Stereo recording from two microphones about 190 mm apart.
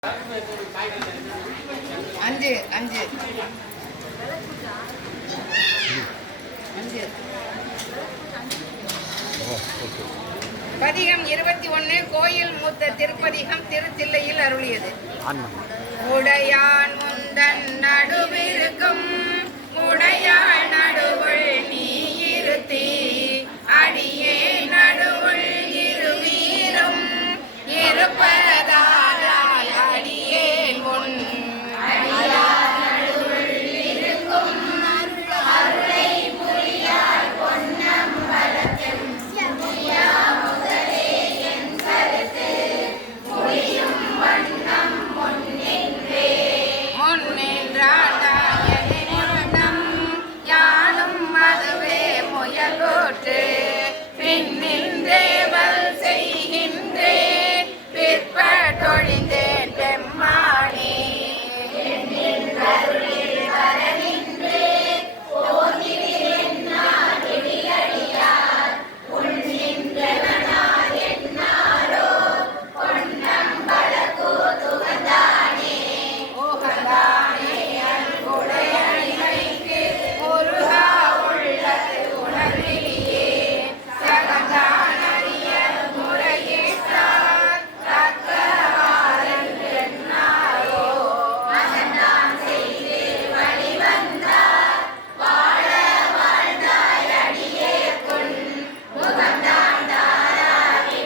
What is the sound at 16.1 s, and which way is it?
Speech, 60° left (ahead or behind).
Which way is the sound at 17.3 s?
75° left (ahead or behind).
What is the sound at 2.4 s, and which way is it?
Speech, 60° left (ahead or behind).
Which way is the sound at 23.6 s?
70° left (ahead or behind).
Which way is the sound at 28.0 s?
50° left (ahead or behind).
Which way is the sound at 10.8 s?
55° left (ahead or behind).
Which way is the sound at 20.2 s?
65° left (ahead or behind).